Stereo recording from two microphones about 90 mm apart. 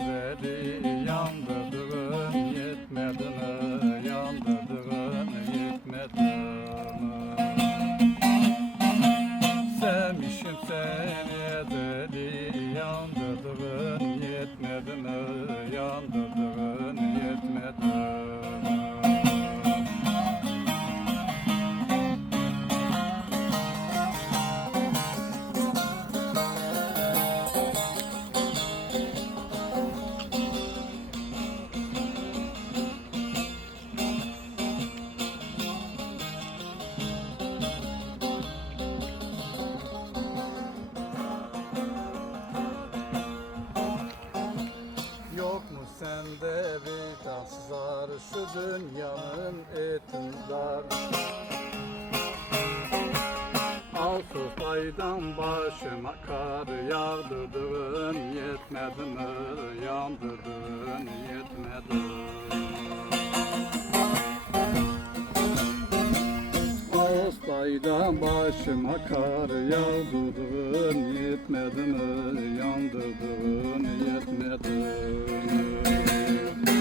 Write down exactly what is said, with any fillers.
gözleri yandırdığın yetmedi mi? Yandırdığın yetmedi mi? Sevmişim seni ezeli, yandırdığın yetmedi mi? Yandırdığın yetmedi mi? Yok mu sende vicdansızlar, şu dünyanın etindar? Alsız paydan başım akar, yağdırdığın yetmedi mi? Yandırdığın yetmedi mi? Alsız paydan başım akar, yağdırdığın yetmedi mi? Yandırdığın yetmedi mi?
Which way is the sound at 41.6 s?
20° right (ahead or behind).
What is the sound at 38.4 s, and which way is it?
Music, 75° right (ahead or behind).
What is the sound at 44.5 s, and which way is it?
Music, 55° right (ahead or behind).